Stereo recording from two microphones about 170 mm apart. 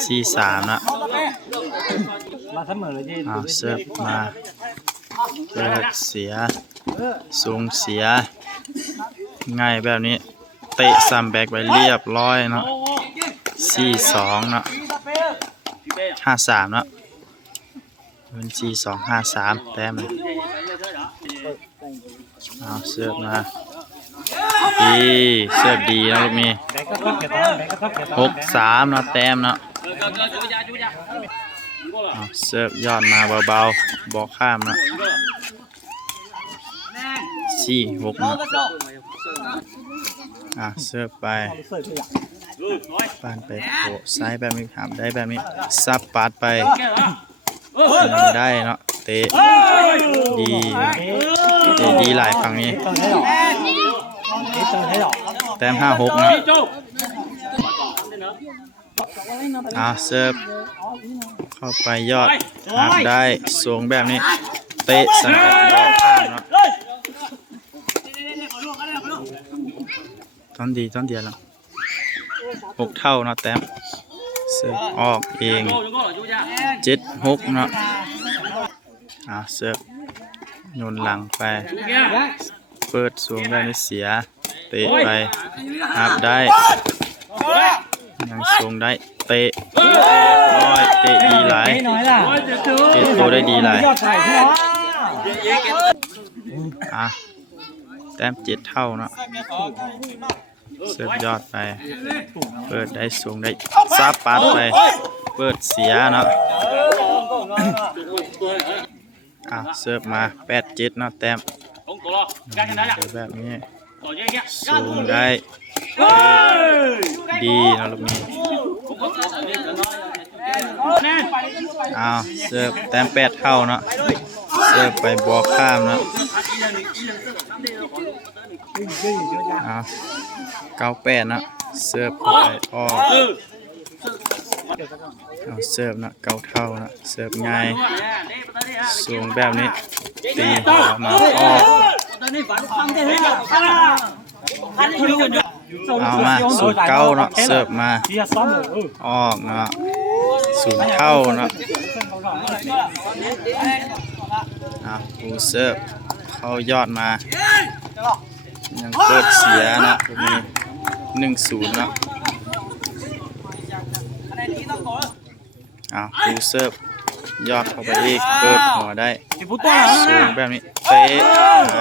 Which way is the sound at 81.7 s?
80° left.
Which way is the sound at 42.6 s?
65° left (ahead or behind).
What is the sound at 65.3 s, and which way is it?
Speech, 85° left.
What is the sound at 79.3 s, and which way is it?
Speech, 5° right (ahead or behind).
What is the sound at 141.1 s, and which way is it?
Speech, 90° left.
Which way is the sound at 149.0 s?
Centre (ahead or behind).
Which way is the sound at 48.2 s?
10° right (ahead or behind).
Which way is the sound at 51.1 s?
55° left (ahead or behind).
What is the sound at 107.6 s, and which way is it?
Speech, 90° left.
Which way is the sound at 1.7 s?
60° left (ahead or behind).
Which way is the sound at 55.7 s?
10° right (ahead or behind).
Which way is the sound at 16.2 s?
Centre (ahead or behind).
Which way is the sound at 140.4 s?
65° left (ahead or behind).